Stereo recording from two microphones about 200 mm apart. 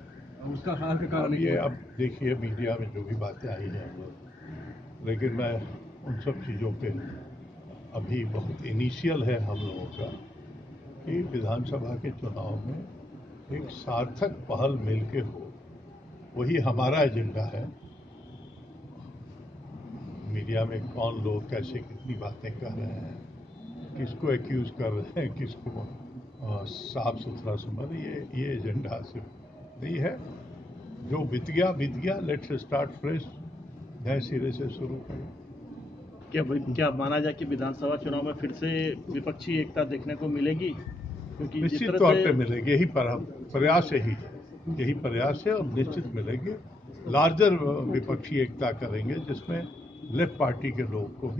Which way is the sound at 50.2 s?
5° left (ahead or behind).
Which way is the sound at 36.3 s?
65° left (ahead or behind).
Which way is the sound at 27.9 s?
45° left (ahead or behind).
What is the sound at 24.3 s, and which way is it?
Speech, 10° left (ahead or behind).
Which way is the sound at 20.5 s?
10° left (ahead or behind).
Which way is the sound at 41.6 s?
5° left (ahead or behind).